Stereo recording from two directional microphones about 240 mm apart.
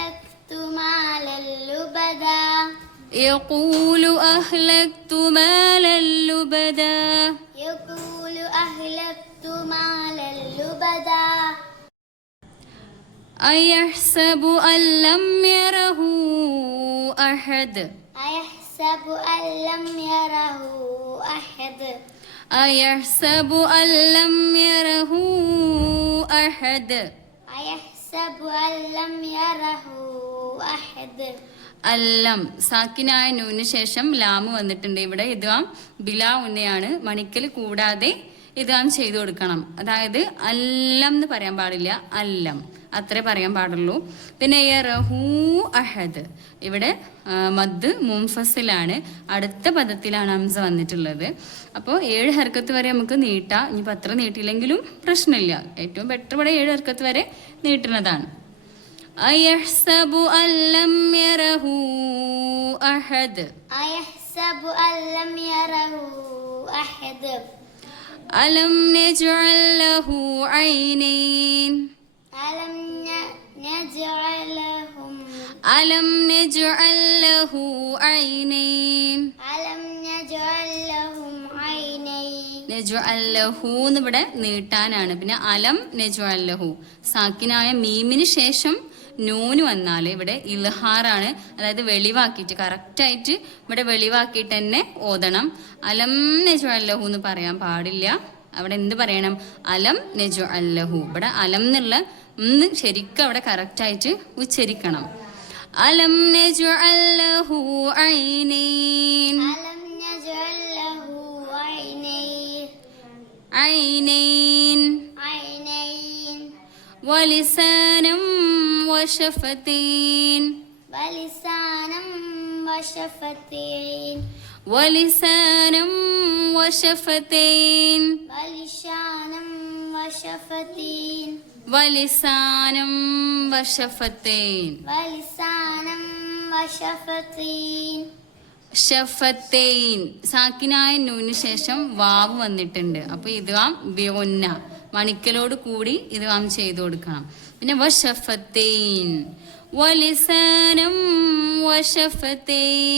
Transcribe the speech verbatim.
أهلكت مالا لبدا يقول أهلكت مالا لبدا يقول أهلكت مالا لبدا أيحسب أن لم يره أحد أيحسب أن لم يره أحد أيحسب أن لم يره أحد أيحسب أن لم يره أحد അല്ലം സാക്കിനായ നൂന് ശേഷം ലാമ് വന്നിട്ടുണ്ട്. ഇവിടെ ഇദ്ഗാം ബിലാ ഉന്നയാണ്. മണിക്കൽ കൂടാതെ ഇദ്ഗാം ചെയ്തു കൊടുക്കണം. അതായത് അല്ലം എന്ന് പറയാൻ പാടില്ല, അല്ലം അത്രേ പറയാൻ പാടുള്ളൂ. പിന്നെ യറഹു അഹദ്, ഇവിടെ മദ് മുംഫസിലാണ്, അടുത്ത പദത്തിലാണ് ഹംസ വന്നിട്ടുള്ളത്. അപ്പോൾ ഏഴ് ഹർക്കത്ത് വരെ നമുക്ക് നീട്ടാം. ഇനിയിപ്പോൾ അത്ര നീട്ടിയില്ലെങ്കിലും പ്രശ്നമില്ല. ഏറ്റവും ബെറ്റർ ഇവിടെ ഏഴ് ഹർക്കത്ത് വരെ നീട്ടുന്നതാണ്. أيحسب أن لم يره أحد أيحسب أن لم يره أحد ألم نجعل له عينين ألم نجعل لهم ألم نجعل له عينين ألم نجعل لهم عينين നജുഅൽ ലഹു എന്ന് ഇവിടെ നീട്ടാനാണ്. പിന്നെ അലം നജുഅൽ ലഹു സാക്കിനായ മീമിന് ശേഷം നൂന് വന്നാൽ ഇവിടെ ഇൽഹാറാണ്, അതായത് വെളിവാക്കിയിട്ട് കറക്റ്റായിട്ട് ഇവിടെ വെളിവാക്കിയിട്ട് തന്നെ ഓതണം. അലം നജുഅൽ ലഹു എന്ന് പറയാൻ പാടില്ല. അവിടെ എന്ത് പറയണം? അലം നജുഅൽ ലഹു. ഇവിടെ അലം എന്നുള്ള ഒന്ന് ശരിക്കും അവിടെ കറക്റ്റായിട്ട് ഉച്ചരിക്കണം. അലം നജുഅൽ ലഹു ഐനൈൻ അലം നജുഅൽ ലഹു ഐനൈൻ ഐനൈൻ ഐനൈൻ വലിസാനം വശഫതൈൻ വലിസാനം വശഫതൈൻ വലിസാനം വശഫതൈൻ വലിസാനം വശഫതൈൻ വലിസാനം വശഫതൈൻ വലിസാനം വശഫതൈൻ ഷഫത്തൈൻ സാക്കിനായ നൂന് ശേഷം വാവ് വന്നിട്ടുണ്ട്. അപ്പൊ ഇദ്ഗാം ബിഗുന്ന മണിക്കലോട് കൂടി ഇദ്ഗാം ചെയ്തു കൊടുക്കണം. പിന്നെ വശഫത്തൈൻ വലിസാനം വശഫത്തൈൻ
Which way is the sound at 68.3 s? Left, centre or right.
Right.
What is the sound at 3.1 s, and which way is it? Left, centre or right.
Music, right.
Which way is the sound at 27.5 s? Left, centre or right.
Left.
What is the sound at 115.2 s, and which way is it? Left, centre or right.
Child singing, left.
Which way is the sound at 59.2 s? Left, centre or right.
Right.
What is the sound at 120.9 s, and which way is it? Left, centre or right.
Child singing, left.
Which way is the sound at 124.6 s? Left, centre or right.
Right.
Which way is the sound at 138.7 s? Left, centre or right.
Right.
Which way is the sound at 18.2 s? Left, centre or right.
Left.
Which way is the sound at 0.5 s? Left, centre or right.
Left.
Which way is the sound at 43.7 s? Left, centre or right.
Right.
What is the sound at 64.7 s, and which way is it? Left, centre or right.
Child singing, left.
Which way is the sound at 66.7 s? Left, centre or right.
Left.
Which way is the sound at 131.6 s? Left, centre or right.
Right.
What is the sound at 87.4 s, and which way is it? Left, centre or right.
A woman's voice, right.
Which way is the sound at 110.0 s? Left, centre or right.
Left.